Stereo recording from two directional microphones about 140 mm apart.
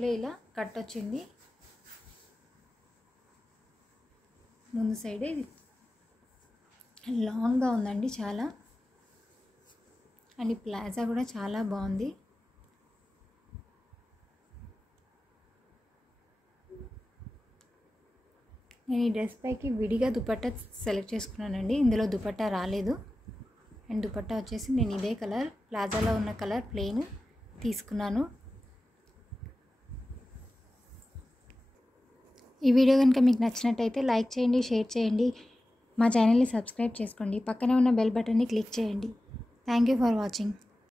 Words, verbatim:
ఇలా కట్ వచ్చింది ముందు సైడ్. ఇది లాంగ్గా ఉందండి చాలా, అండ్ ఈ ప్లాజా కూడా చాలా బాగుంది. నేను ఈ డ్రెస్ పైకి విడిగా దుపట్టా సెలెక్ట్ చేసుకున్నానండి, ఇందులో దుపట్టా రాలేదు. అండ్ దుపట్టా వచ్చేసి నేను ఇదే కలర్, ప్లాజాలో ఉన్న కలర్ ప్లెయిన్ తీసుకున్నాను. ఈ వీడియో కనుక మీకు నచ్చినట్టయితే లైక్ చేయండి, షేర్ చేయండి, మా ఛానల్ని సబ్స్క్రైబ్ చేసుకోండి, పక్కనే ఉన్న బెల్ బటన్ని క్లిక్ చేయండి. Thank you for watching.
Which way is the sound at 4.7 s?
5° left (ahead or behind).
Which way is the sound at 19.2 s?
20° right (ahead or behind).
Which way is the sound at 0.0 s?
Centre (ahead or behind).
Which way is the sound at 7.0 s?
5° left (ahead or behind).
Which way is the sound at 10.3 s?
Centre (ahead or behind).